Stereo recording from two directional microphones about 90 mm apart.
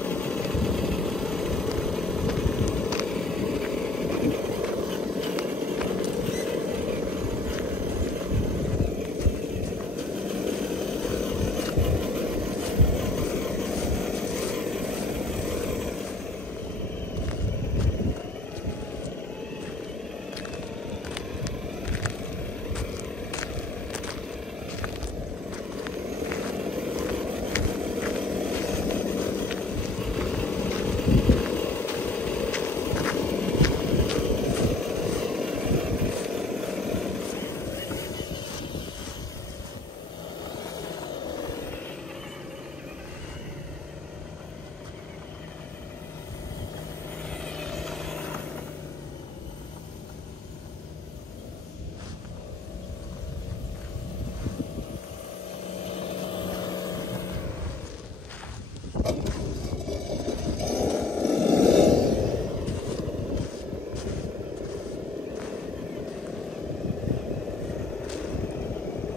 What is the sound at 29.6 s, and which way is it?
Vehicle, centre (ahead or behind).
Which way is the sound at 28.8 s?
20° left (ahead or behind).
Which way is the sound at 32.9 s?
10° left (ahead or behind).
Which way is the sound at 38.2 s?
55° left (ahead or behind).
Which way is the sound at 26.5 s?
15° right (ahead or behind).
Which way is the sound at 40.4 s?
45° left (ahead or behind).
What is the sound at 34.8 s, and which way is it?
Vehicle, centre (ahead or behind).